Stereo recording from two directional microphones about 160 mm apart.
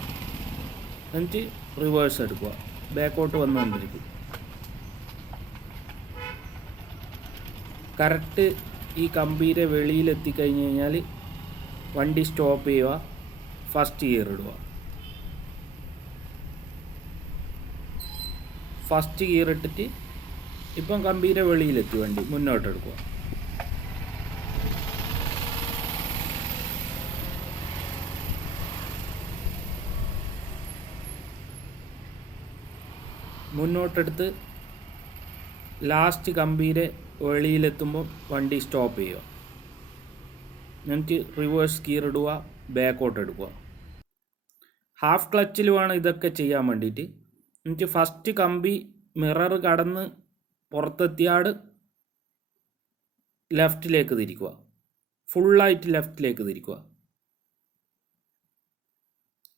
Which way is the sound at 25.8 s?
25° left (ahead or behind).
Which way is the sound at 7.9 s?
25° right (ahead or behind).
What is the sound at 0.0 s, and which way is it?
Vehicle, 25° left (ahead or behind).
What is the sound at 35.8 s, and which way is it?
Speech, 20° right (ahead or behind).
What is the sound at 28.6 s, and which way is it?
Lawn mower, 25° left (ahead or behind).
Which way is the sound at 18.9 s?
20° right (ahead or behind).